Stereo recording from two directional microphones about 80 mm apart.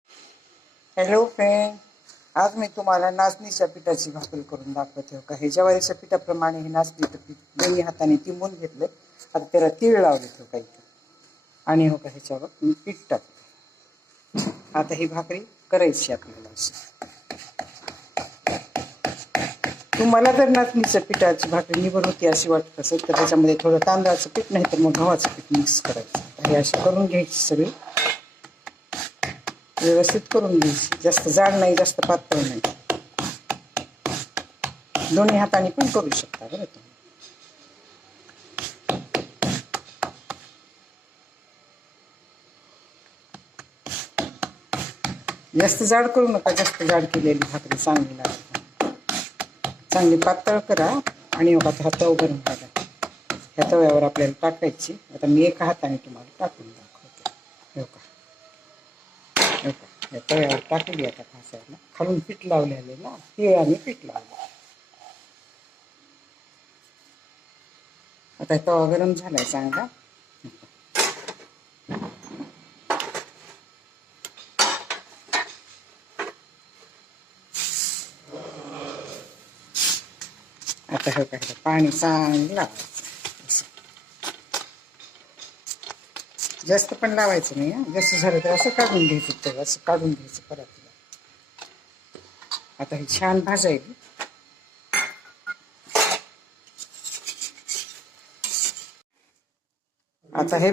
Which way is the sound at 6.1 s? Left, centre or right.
Left.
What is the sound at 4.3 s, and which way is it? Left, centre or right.
Speech, left.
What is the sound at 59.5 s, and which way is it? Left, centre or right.
Insect, right.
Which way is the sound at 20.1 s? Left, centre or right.
Centre.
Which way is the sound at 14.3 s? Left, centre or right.
Left.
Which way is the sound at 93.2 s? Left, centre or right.
Centre.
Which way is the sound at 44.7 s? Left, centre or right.
Centre.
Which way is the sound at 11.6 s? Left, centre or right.
Left.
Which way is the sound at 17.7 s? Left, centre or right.
Left.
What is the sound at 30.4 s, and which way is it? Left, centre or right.
Speech, centre.